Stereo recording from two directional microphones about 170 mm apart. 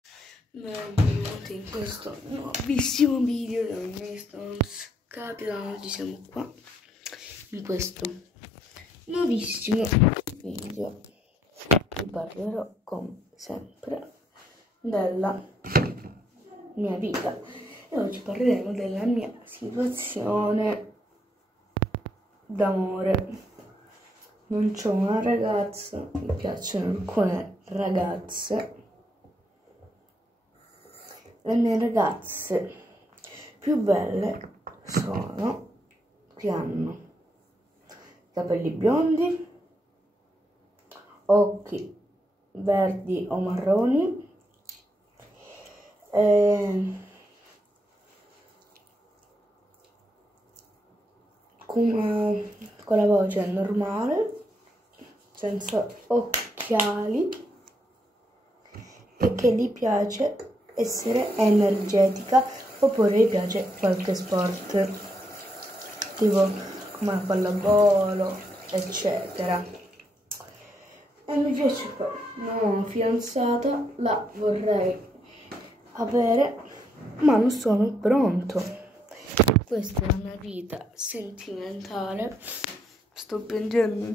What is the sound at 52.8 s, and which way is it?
Speech, 15° right (ahead or behind).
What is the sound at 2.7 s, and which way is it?
Speech, 5° left (ahead or behind).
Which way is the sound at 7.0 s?
5° right (ahead or behind).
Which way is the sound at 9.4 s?
10° right (ahead or behind).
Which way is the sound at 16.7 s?
10° right (ahead or behind).